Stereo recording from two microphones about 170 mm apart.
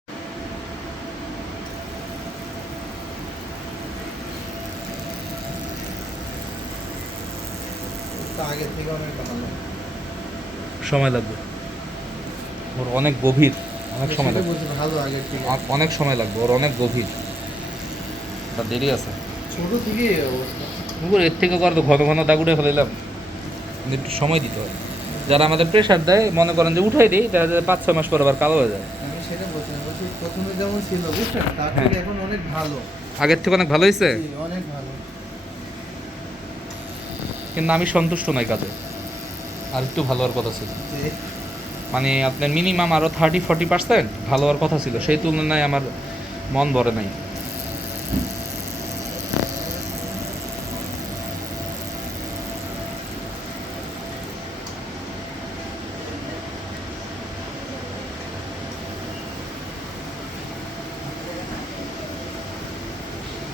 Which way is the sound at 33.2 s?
Centre (ahead or behind).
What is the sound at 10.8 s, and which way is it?
A man's voice, 5° right (ahead or behind).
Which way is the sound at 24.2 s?
35° right (ahead or behind).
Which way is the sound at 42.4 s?
5° right (ahead or behind).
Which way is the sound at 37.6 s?
10° right (ahead or behind).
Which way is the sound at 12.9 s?
10° right (ahead or behind).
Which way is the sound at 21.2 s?
5° right (ahead or behind).